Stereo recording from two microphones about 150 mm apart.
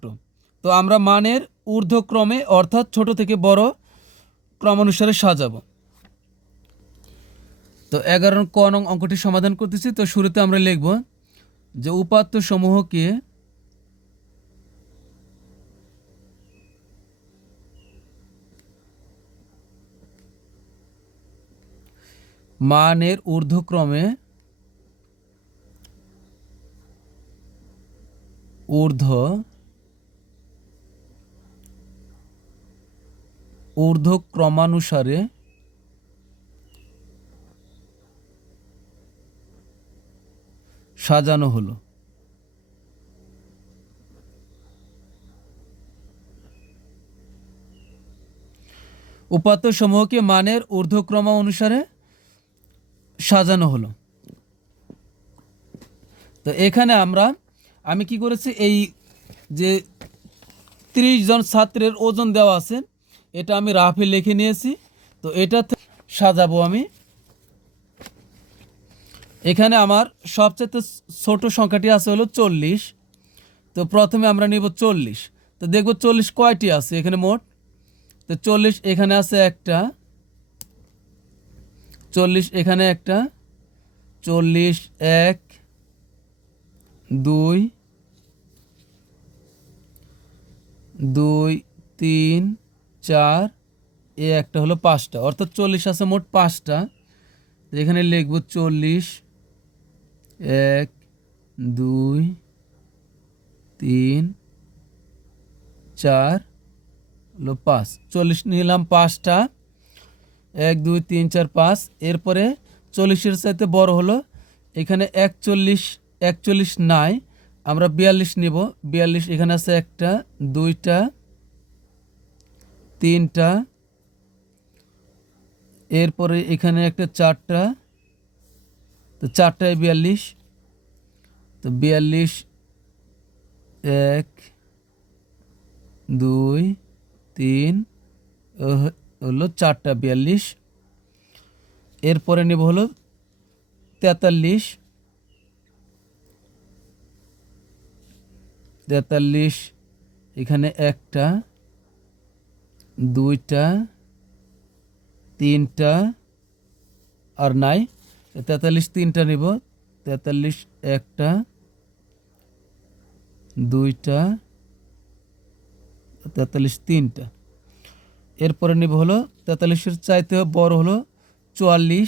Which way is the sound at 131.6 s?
70° right (ahead or behind).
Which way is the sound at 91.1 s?
70° right (ahead or behind).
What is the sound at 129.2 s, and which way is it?
Speech, 60° right (ahead or behind).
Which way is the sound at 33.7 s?
70° right (ahead or behind).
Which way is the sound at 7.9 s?
90° right.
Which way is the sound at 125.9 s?
65° right (ahead or behind).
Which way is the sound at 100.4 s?
75° right (ahead or behind).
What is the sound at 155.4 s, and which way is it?
Speech, 60° right (ahead or behind).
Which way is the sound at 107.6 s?
70° right (ahead or behind).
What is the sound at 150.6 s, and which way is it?
Speech, 65° right (ahead or behind).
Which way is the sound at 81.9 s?
70° right (ahead or behind).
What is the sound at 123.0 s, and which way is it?
Speech, 65° right (ahead or behind).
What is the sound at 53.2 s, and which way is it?
A man's voice, 65° right (ahead or behind).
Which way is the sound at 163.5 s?
55° right (ahead or behind).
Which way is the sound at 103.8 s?
70° right (ahead or behind).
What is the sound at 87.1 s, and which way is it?
Speech, 65° right (ahead or behind).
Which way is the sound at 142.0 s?
60° right (ahead or behind).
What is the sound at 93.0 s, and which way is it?
Speech, 65° right (ahead or behind).